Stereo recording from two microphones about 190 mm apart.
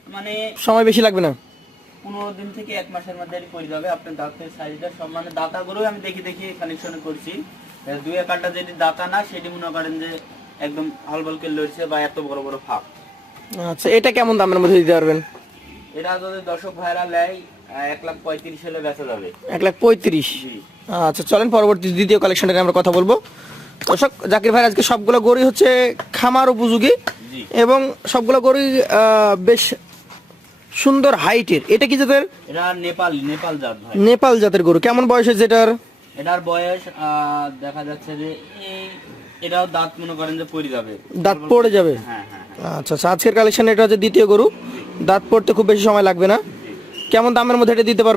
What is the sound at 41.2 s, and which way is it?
Speech, 5° right (ahead or behind).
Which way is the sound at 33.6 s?
Centre (ahead or behind).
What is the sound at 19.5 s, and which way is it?
Speech, centre (ahead or behind).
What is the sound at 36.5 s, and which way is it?
Speech, 30° right (ahead or behind).